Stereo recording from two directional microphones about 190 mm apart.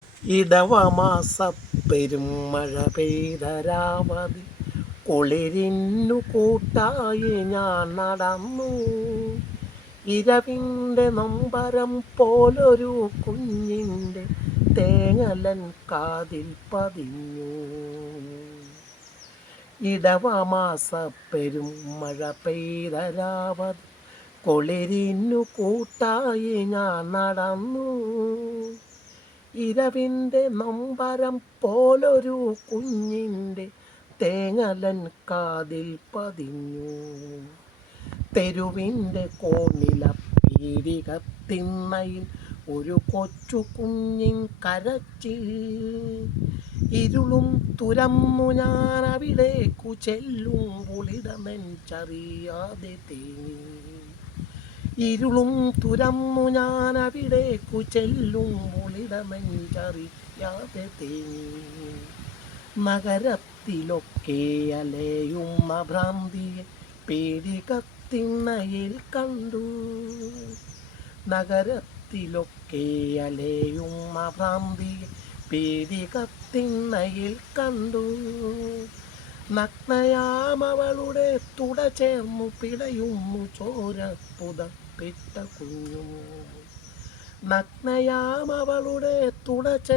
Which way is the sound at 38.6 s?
10° left (ahead or behind).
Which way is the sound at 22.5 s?
5° left (ahead or behind).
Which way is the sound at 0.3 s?
5° left (ahead or behind).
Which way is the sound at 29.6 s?
10° left (ahead or behind).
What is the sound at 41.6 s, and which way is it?
Speech, 30° left (ahead or behind).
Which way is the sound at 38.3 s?
10° left (ahead or behind).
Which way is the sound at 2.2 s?
10° left (ahead or behind).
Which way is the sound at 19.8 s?
10° left (ahead or behind).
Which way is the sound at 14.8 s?
10° left (ahead or behind).